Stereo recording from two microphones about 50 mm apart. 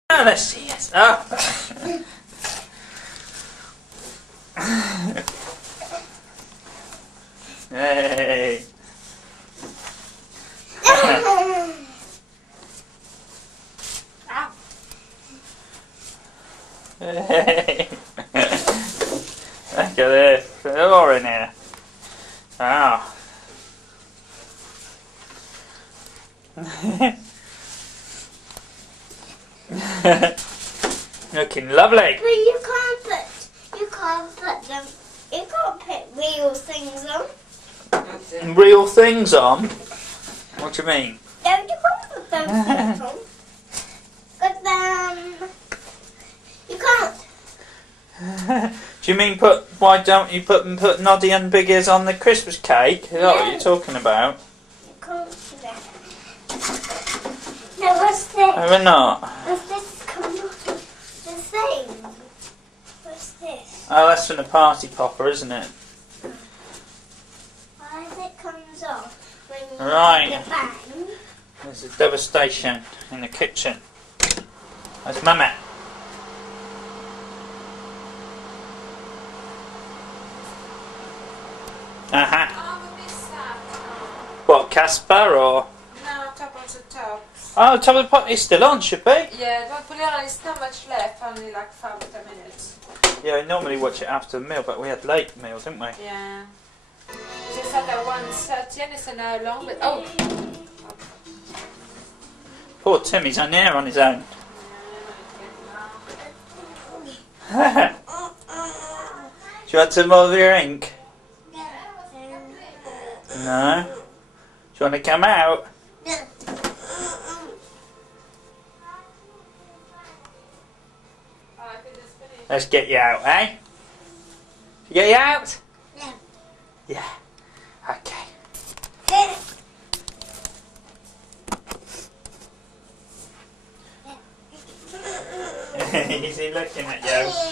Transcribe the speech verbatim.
Ah, där ses. Ah. Hey. Hey. Look at this. They're all in here. Wow. Looking lovely. But you can't put, you can't put them, you can't put real things on. Real things on? What do you mean? No, you can't put those things on. But um, you can't. Do you mean put? Why don't you put put Noddy and Big Ears on the Christmas cake? Is that no. what you're talking about? You can't do that. No, what's this? No, we're not. What's this come off of the thing? What's this? Oh, that's from the party popper, isn't it? Why does it comes off when you right. the bang? There's a devastation in the kitchen. There's Mama. Uh-huh. What, Casper or? No, top of the top. Oh, top of the pot is still on, should be? Yeah, but there's not much left, only like five or ten minutes. Yeah, I normally watch it after the meal, but we had late meal, didn't we? Yeah. Just at that one thirty and it's an hour long, but oh! Poor Timmy's on there on his own. Yeah, do you want some more of your ink? No? Do you want to come out? No. Let's get you out, eh? Get you out? No. Yeah. Okay. Is he looking at you?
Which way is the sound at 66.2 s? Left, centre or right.
Centre.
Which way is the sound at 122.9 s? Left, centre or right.
Centre.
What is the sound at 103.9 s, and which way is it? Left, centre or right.
Speech, right.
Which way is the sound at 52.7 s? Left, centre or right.
Centre.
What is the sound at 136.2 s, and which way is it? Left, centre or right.
Speech, centre.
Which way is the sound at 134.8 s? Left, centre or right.
Centre.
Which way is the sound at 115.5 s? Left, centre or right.
Centre.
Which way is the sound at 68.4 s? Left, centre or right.
Centre.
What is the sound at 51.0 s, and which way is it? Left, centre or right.
Speech, centre.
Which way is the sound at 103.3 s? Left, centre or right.
Right.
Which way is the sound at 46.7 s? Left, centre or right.
Centre.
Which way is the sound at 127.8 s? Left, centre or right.
Centre.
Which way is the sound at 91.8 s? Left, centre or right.
Centre.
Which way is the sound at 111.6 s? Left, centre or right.
Centre.